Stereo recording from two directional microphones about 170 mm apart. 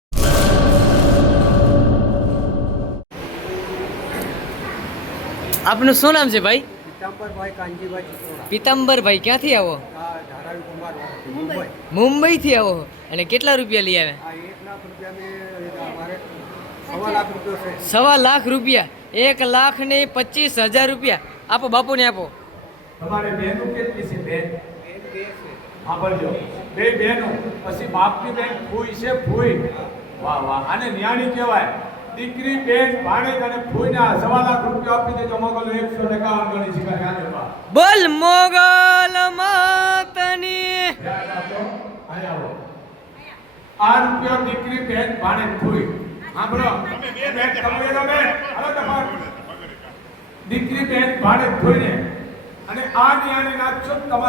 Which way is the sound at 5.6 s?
20° left (ahead or behind).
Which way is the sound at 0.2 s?
Centre (ahead or behind).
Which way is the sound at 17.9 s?
45° left (ahead or behind).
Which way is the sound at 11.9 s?
60° left (ahead or behind).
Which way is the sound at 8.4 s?
50° left (ahead or behind).